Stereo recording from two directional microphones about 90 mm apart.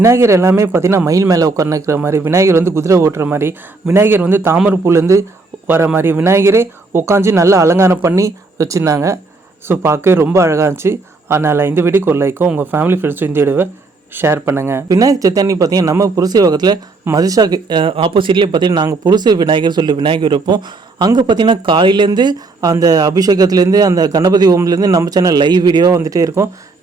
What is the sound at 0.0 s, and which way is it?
A man's voice, 30° right (ahead or behind).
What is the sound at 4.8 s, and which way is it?
A man's voice, 30° right (ahead or behind).